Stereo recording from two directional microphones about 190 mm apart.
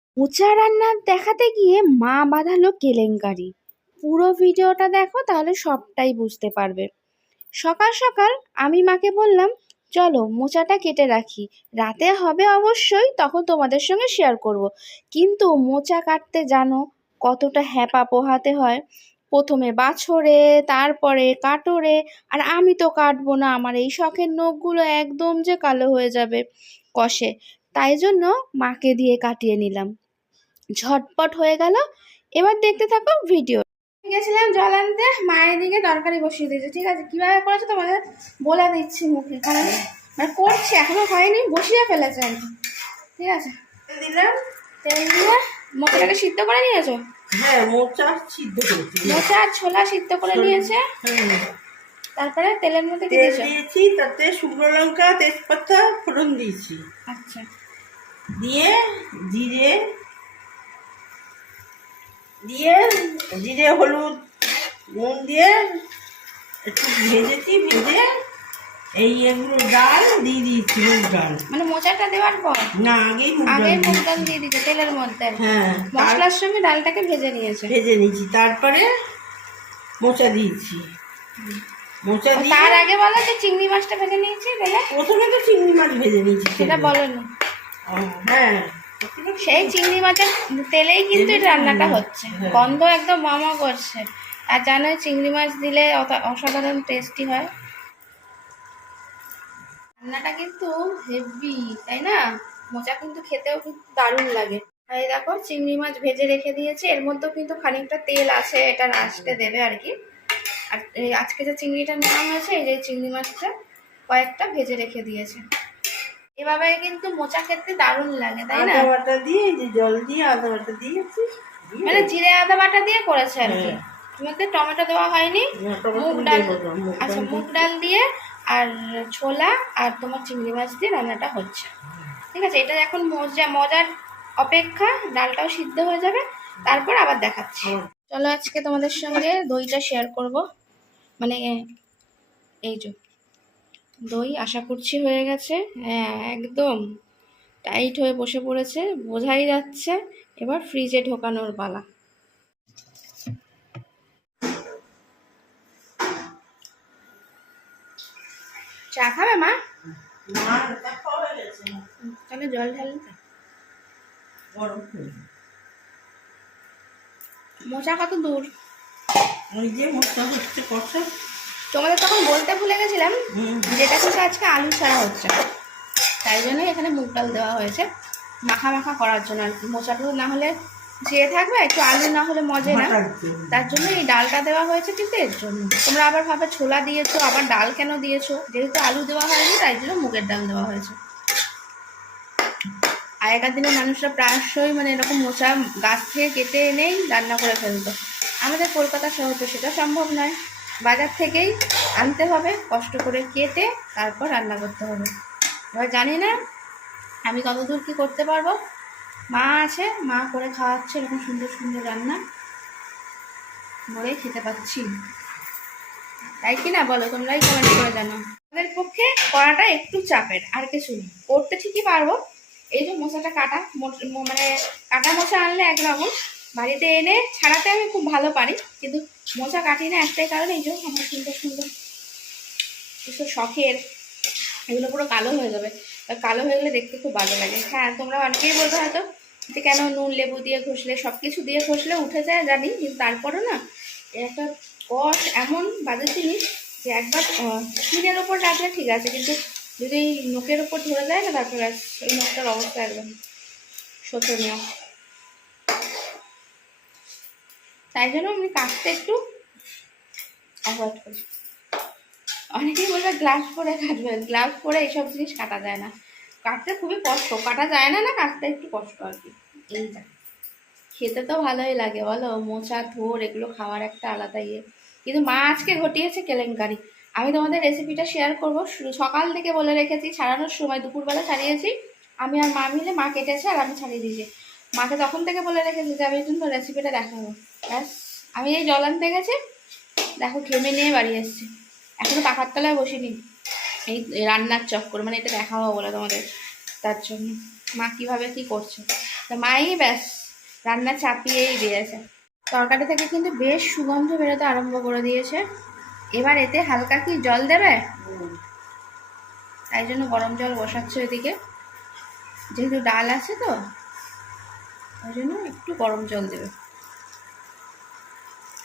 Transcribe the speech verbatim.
উঁচা রান্না দেখাতে গিয়ে মা বাঁধালো কেলেঙ্কারি। পুরো ভিডিওটা দেখো, তাহলে সবটাই বুঝতে পারবে। সকাল সকাল আমি মাকে বললাম, চলো মোচাটা কেটে রাখি, রাতে হবে অবশ্যই, তখন তোমাদের সঙ্গে শেয়ার করব। কিন্তু মোচা কাটতে জানো কতটা হ্যাপা পোহাতে হয়। প্রথমে বাছরে, তারপরে কাটরে, আর আমি তো কাটবো না, আমার এই শখের নখগুলো একদম যে কালো হয়ে যাবে কষে, তাই জন্য মাকে দিয়ে কাটিয়ে নিলাম। ঝটপট হয়ে গেল। এবার দেখতে থাকো ভিডিও। গেছিলাম জল আনতে, মায়ের দিকে তরকারি বসিয়ে দিয়েছে। ঠিক আছে, কীভাবে করেছে তোমাদের বলে দিচ্ছি মুখে, কারণ মানে করছে এখনো হয়নি, বসিয়ে ফেলেছে আর কি। ঠিক আছে, দিলাম তেল দিয়ে। মোচাটাকে সিদ্ধ করে নিয়েছো? হ্যাঁ, মোচা সিদ্ধ করেছি। মোচা আর ছোলা সিদ্ধ করে নিয়েছে। তারপরে তেলের মধ্যে কি দিয়েছি? তাতে শুকনো লঙ্কা, তেজপাতা ফোড়ন দিয়েছি। আচ্ছা, দিয়ে জিরে দিয়ে জিরে হলুদ নুন দিয়ে একটু ভেজেছি। ভেজে এই এগুলো ডাল দিয়ে দিয়েছি, মুগ ডাল। মানে মোচাটা দেওয়ার পর না, আগেই আগেই মুগ ডাল দিয়ে দিতে তেলের মধ্যে। হ্যাঁ, মশলার সঙ্গে ডালটাকে ভেজে নিয়েছে। ভেজে নিয়েছি, তারপরে মোচা দিয়েছি। মোচা দিয়ে তার আগে বলো যে চিংড়ি মাছটা ভেজে নিয়েছি। প্রথমে তো চিংড়ি মাছ ভেজে নিয়েছি, সেটা বলো না। হ্যাঁ, সেই চিংড়ি মাছের তেলেই কিন্তু রান্নাটা হচ্ছে। গন্ধ একদম মামা করছে। আর জানো চিংড়ি মাছ দিলে অসাধারণ টেস্টি হয়। রান্নাটা কিন্তু হেভি, তাই না? মোচা কিন্তু খেতেও কিন্তু দারুণ লাগে। এই দেখো চিংড়ি মাছ ভেজে রেখে দিয়েছে, এর মধ্যেও কিন্তু খানিকটা তেল আছে, এটা লাস্টে দেবে আর কি। আর আজকে যে চিংড়িটা নেওয়া হয়েছে, এই যে চিংড়ি মাছটা কয়েকটা ভেজে রেখে দিয়েছে। এভাবে কিন্তু মোচা খেতে দারুণ লাগে, তাই না? আদা বাটা দিয়ে, এই যে জল দিয়ে আদা বাটা দিয়েছি, মানে জিরে আদা বাটা দিয়ে করেছে আর কি। মধ্যে টমেটো দেওয়া হয়নি, মুগ ডাল। আচ্ছা, মুগ ডাল দিয়ে আর ছোলা আর তোমার চিংড়ি মাছ দিয়ে রান্নাটা হচ্ছে। ঠিক আছে, এটা এখন মজা মজার অপেক্ষা। ডালটাও সিদ্ধ হয়ে যাবে, তারপর আবার দেখাচ্ছি। চলো আজকে তোমাদের সঙ্গে দইটা শেয়ার করব। মানে এই যে দই আশা করছি হয়ে গেছে। হ্যাঁ, একদম টাইট হয়ে বসে পড়েছে, বোঝাই যাচ্ছে। এবার ফ্রিজে ঢোকানোর পালা। চা খাবে মা? তাহলে জল ঢালতে। মশা কত দূর ওই যে মশা হচ্ছে কষা। তোমাদের তখন বলতে ভুলে গেছিলাম যেটা কিন্তু আজকে আলু ছাড়া হচ্ছে, তাই জন্য এখানে মুগ ডাল দেওয়া হয়েছে মাখা মাখা করার জন্য আর কি। মোচাটা না হলে চেয়ে থাকবে, একটু আলু না হলে মজে না, তার জন্য এই ডালটা দেওয়া হয়েছে কিন্তু এর জন্য। তোমরা আবার ভাবে ছোলা দিয়েছো আবার ডাল কেন দিয়েছো, যেহেতু আলু দেওয়া হয়নি তাই জন্য মুগের ডাল দেওয়া হয়েছে। আগেকার দিনে মানুষরা প্রায়শই মানে এরকম মোচা গাছ থেকে কেটে এনেই রান্না করে ফেলতো। আমাদের কলকাতা শহর তো সেটা সম্ভব নয়, বাজার থেকেই আনতে হবে, কষ্ট করে কেটে তারপর রান্না করতে হবে। এবার জানি না আমি কতদূর কী করতে পারবো, মা আছে মা করে খাওয়াচ্ছে এরকম সুন্দর সুন্দর রান্না বলেই খেতে পাচ্ছি, তাই কি না বলো? তোমরাই কমেন্ট করে জানো। আমাদের পক্ষে করাটা একটু চাপের, আর কিছু না, করতে ঠিকই পারবো। এই যে মশাটা কাটা মানে কাটা মশা আনলে একরকম, বাড়িতে এনে ছাড়াতে আমি খুব ভালো পারি, কিন্তু মশা কাটি না একটাই কারণে এই যে আমার সুন্দর সুন্দর কিছু শখের এগুলো পুরো কালো হয়ে যাবে, কালো হয়ে গেলে দেখতে খুব ভালো লাগে। হ্যাঁ তোমরা অনেকেই বলবে হয়তো যে কেন নুন লেবু দিয়ে ঘষলে সব কিছু দিয়ে ঘষলে উঠে যায় জানি, কিন্তু তারপরেও না একটা কষ এমন বাজে জিনিস যে একবার স্কিনের ওপর রাখলে ঠিক আছে, কিন্তু যদি এই নখের ওপর ধরে যায় না তারপরে ওই নখটার অবস্থা একদম শোচনীয়। তাই জন্য আমি কাটতে একটু অ্যাভয়েড করি। অনেকেই বলবে গ্লাভস পরে কাটবে, গ্লাভস পরে এইসব জিনিস কাটা যায় না, কাটতে খুবই কষ্ট, কাটা যায় না না কাটতে একটু কষ্ট আর কি। এইটা খেতে তো ভালোই লাগে বলো, মোচা থোর এগুলো খাওয়ার একটা আলাদা ইয়ে, কিন্তু মা আজকে ঘটিয়েছে কেলেঙ্কারি। আমি তোমাদের রেসিপিটা শেয়ার করবো, সকাল থেকে বলে রেখেছি, ছাড়ানোর সময় দুপুরবেলা ছাড়িয়েছি আমি আর মা মিলে, মা কেটেছে আর আমি ছাড়িয়ে দিয়েছি। মাকে তখন থেকে বলে রেখেছি যে আমি কিন্তু রেসিপিটা দেখাবো, ব্যাস আমি এই জল আনতে গেছি, দেখো ঘেমে নিয়ে বাড়ি এসছি, এখনও পাখার তলায় বসিনি এই রান্নার চক্কর, মানে এটা দেখাবো বলে তোমাদের, তার জন্য মা কীভাবে কী করছে তো মাই ব্যাস রান্না চাপিয়েই দিয়েছে। তরকারি থেকে কিন্তু বেশ সুগন্ধ বেরোতে আরম্ভ করে দিয়েছে। এবার এতে হালকা কি জল দেবে, তাই জন্য গরম জল বসাচ্ছে ওইদিকে, যেহেতু ডাল আছে তো ওই জন্য একটু গরম জল দেবে।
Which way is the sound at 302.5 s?
15° right (ahead or behind).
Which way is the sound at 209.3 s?
10° right (ahead or behind).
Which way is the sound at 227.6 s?
10° right (ahead or behind).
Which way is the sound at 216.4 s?
15° right (ahead or behind).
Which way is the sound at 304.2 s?
15° right (ahead or behind).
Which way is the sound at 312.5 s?
10° right (ahead or behind).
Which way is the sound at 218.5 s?
10° right (ahead or behind).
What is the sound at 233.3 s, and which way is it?
A woman's voice, 10° right (ahead or behind).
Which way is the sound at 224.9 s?
10° right (ahead or behind).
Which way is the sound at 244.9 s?
10° right (ahead or behind).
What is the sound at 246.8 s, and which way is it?
A woman's voice, 10° right (ahead or behind).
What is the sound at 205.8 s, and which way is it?
Speech, 15° right (ahead or behind).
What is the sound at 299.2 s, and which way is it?
Speech, centre (ahead or behind).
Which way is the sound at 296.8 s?
5° right (ahead or behind).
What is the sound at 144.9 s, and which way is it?
Speech, 5° right (ahead or behind).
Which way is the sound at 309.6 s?
10° right (ahead or behind).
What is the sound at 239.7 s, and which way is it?
A woman's voice, 10° right (ahead or behind).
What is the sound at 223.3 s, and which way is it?
Speech, 10° right (ahead or behind).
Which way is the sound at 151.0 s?
5° right (ahead or behind).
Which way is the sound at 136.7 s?
5° right (ahead or behind).